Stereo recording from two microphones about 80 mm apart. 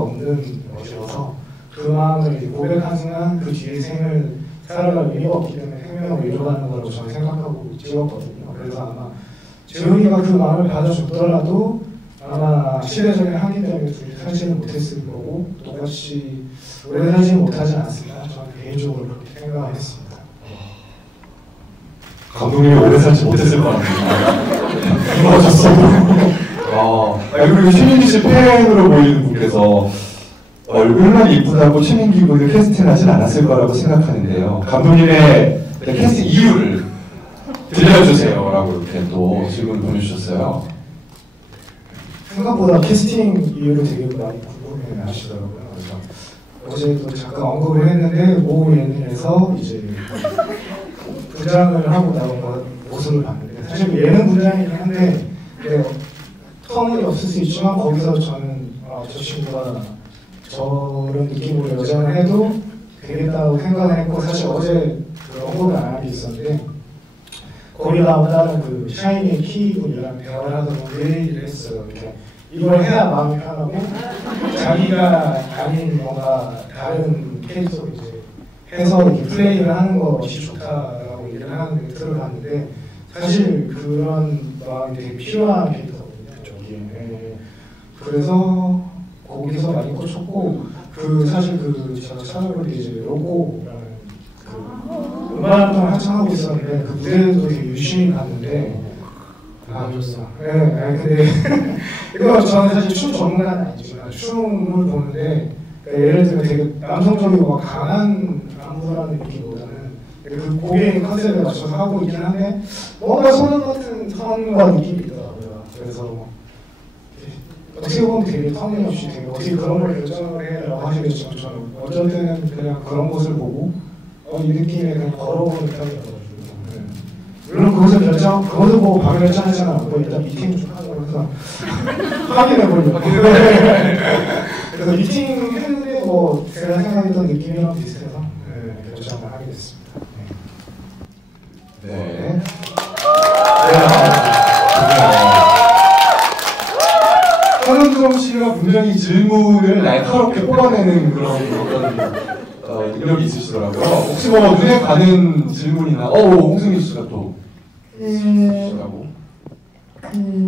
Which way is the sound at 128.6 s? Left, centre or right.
Centre.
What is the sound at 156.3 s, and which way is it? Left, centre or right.
A man's voice, centre.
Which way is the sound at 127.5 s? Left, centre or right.
Centre.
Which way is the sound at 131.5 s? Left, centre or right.
Centre.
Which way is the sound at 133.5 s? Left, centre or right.
Centre.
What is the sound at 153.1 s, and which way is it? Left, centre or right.
A man's voice, centre.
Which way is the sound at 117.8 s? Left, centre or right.
Centre.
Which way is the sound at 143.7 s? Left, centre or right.
Centre.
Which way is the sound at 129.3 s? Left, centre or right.
Centre.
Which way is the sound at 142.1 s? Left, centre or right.
Centre.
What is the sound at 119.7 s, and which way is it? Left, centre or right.
A man's voice, centre.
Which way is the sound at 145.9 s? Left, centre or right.
Centre.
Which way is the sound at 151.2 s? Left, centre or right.
Centre.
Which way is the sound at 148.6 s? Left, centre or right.
Centre.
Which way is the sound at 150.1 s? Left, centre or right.
Centre.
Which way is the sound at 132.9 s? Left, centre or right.
Centre.